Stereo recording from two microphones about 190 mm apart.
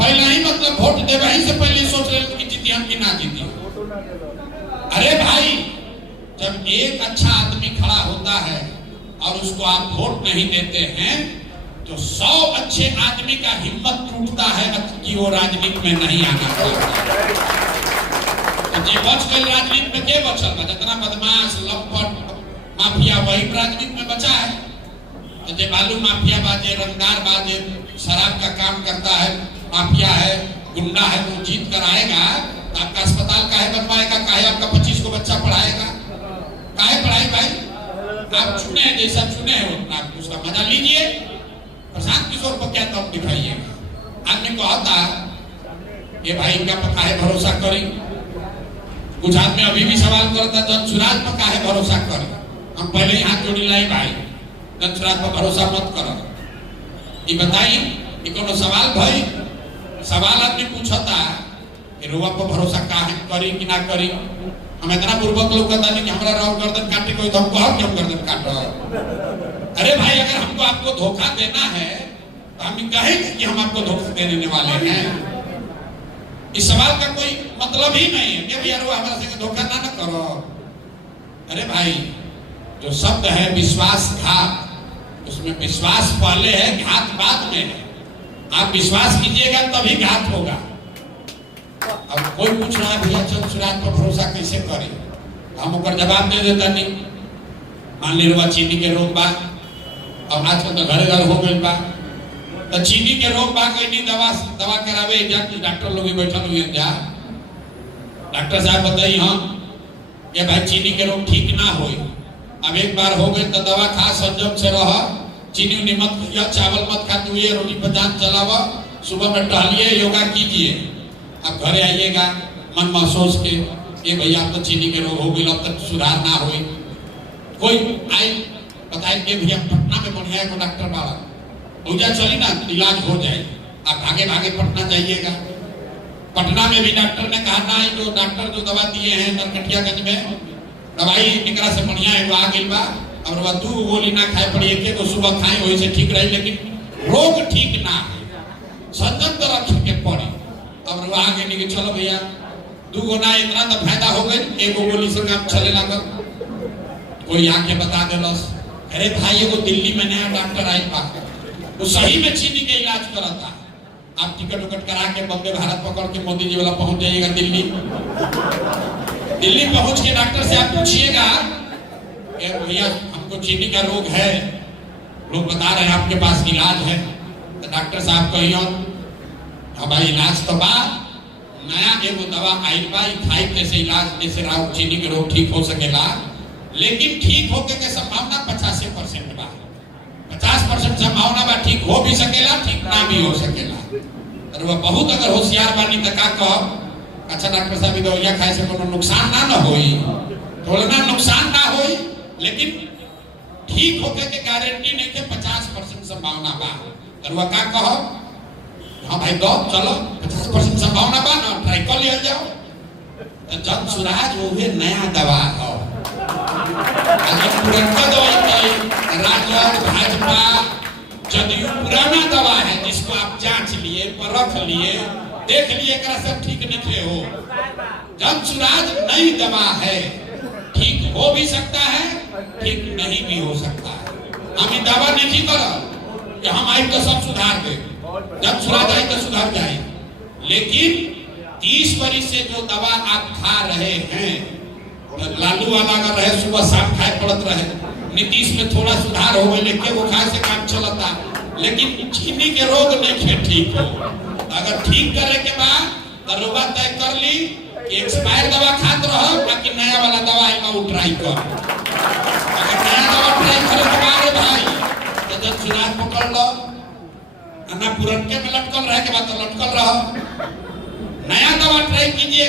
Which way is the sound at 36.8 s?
30° right (ahead or behind).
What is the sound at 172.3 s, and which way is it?
A man's voice, 30° right (ahead or behind).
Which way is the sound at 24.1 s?
30° right (ahead or behind).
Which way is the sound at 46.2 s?
30° right (ahead or behind).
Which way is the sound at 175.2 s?
30° right (ahead or behind).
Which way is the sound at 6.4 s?
30° right (ahead or behind).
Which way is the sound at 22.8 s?
30° right (ahead or behind).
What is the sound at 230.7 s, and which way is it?
Music, 30° right (ahead or behind).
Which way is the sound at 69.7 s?
30° right (ahead or behind).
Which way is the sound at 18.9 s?
30° right (ahead or behind).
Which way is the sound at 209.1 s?
30° right (ahead or behind).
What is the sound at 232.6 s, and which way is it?
A man's voice, 30° right (ahead or behind).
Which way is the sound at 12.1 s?
30° right (ahead or behind).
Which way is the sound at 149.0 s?
30° right (ahead or behind).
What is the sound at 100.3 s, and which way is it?
A man's voice, 30° right (ahead or behind).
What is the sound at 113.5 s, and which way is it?
A man's voice, 30° right (ahead or behind).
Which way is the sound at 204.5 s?
30° right (ahead or behind).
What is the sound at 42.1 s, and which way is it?
A man's voice, 30° right (ahead or behind).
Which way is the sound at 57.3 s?
30° right (ahead or behind).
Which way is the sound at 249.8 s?
30° right (ahead or behind).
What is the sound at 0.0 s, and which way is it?
Music, 30° right (ahead or behind).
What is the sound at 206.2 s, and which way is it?
Speech, 30° right (ahead or behind).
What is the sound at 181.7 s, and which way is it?
A man's voice, 30° right (ahead or behind).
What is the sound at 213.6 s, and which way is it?
Speech, 30° right (ahead or behind).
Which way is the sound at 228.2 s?
30° right (ahead or behind).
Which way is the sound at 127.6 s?
30° right (ahead or behind).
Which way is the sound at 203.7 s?
30° right (ahead or behind).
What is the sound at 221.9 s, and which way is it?
A man's voice, 30° right (ahead or behind).